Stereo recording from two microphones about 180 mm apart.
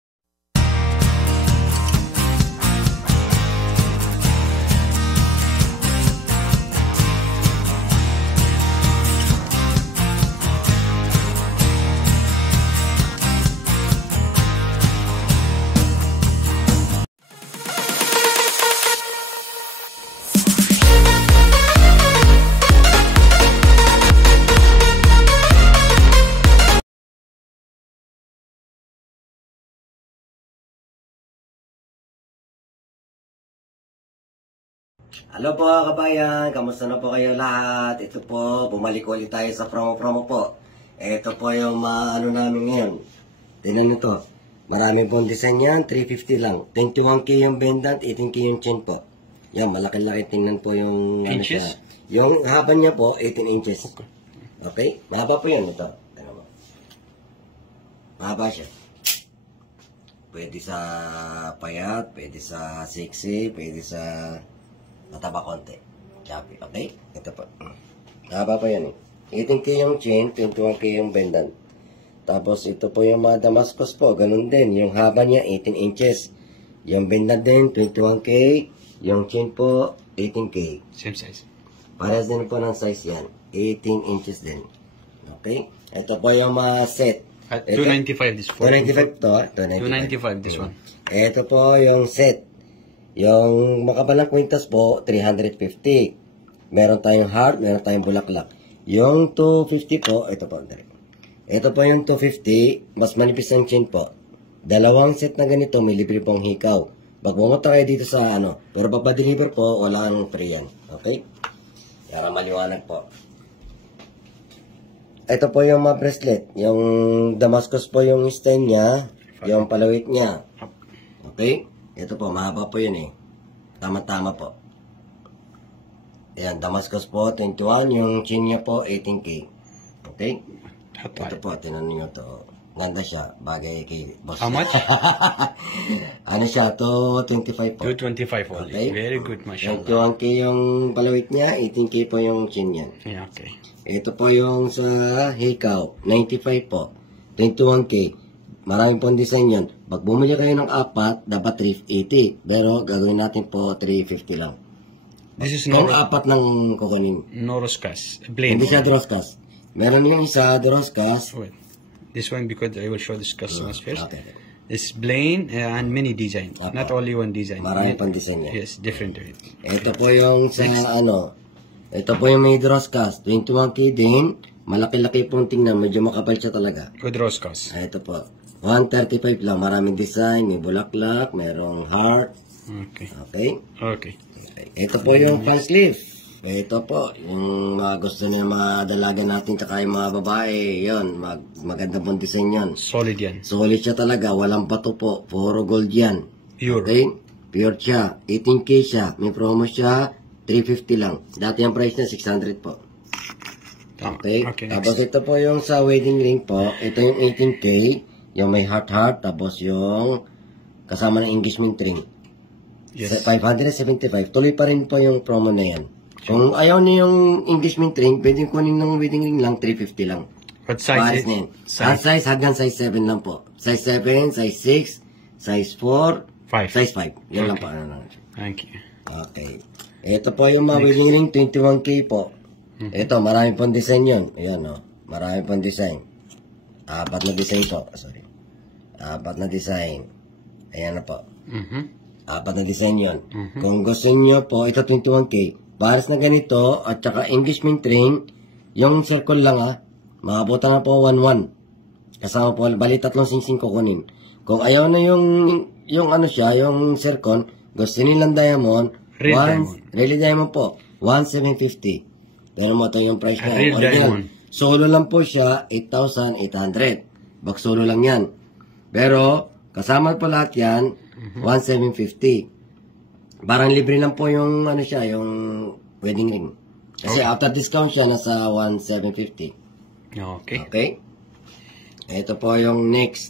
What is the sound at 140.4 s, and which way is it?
Speech, 40° left (ahead or behind).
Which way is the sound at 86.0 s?
30° left (ahead or behind).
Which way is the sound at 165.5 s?
5° left (ahead or behind).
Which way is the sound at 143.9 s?
35° left (ahead or behind).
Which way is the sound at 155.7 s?
50° left (ahead or behind).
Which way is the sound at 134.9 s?
35° left (ahead or behind).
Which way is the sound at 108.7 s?
35° left (ahead or behind).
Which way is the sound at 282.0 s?
60° left (ahead or behind).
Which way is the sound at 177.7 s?
20° left (ahead or behind).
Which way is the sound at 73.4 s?
85° left.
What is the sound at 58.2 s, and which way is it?
A man's voice, 25° left (ahead or behind).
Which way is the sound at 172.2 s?
30° left (ahead or behind).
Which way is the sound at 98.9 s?
30° left (ahead or behind).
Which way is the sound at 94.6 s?
55° left (ahead or behind).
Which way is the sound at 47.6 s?
70° left (ahead or behind).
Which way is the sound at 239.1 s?
20° left (ahead or behind).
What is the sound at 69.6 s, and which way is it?
Speech, 35° left (ahead or behind).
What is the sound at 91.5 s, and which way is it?
Speech, 70° left (ahead or behind).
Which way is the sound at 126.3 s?
35° left (ahead or behind).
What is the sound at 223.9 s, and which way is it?
Speech, 30° left (ahead or behind).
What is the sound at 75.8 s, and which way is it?
Speech, 60° left (ahead or behind).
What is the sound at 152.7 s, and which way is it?
A man's voice, 35° left (ahead or behind).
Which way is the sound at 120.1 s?
30° left (ahead or behind).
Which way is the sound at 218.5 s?
15° left (ahead or behind).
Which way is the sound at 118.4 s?
40° left (ahead or behind).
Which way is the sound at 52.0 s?
70° left (ahead or behind).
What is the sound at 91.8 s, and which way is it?
Speech, 55° left (ahead or behind).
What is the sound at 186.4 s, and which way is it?
Speech, 35° left (ahead or behind).